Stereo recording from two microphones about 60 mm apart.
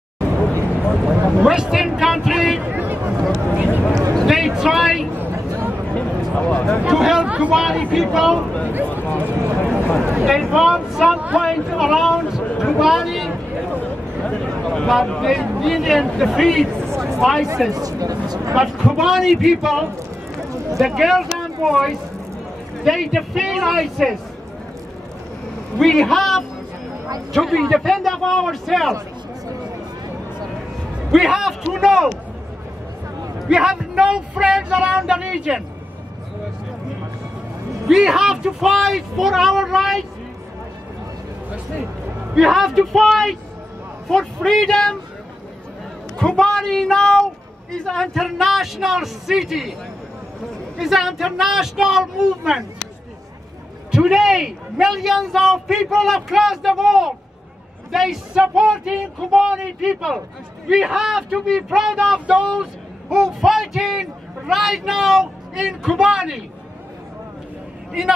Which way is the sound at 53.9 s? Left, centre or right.
Centre.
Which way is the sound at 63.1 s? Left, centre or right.
Centre.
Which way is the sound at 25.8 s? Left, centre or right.
Centre.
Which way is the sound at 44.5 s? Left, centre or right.
Centre.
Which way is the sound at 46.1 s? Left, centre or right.
Centre.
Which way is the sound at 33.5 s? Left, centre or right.
Centre.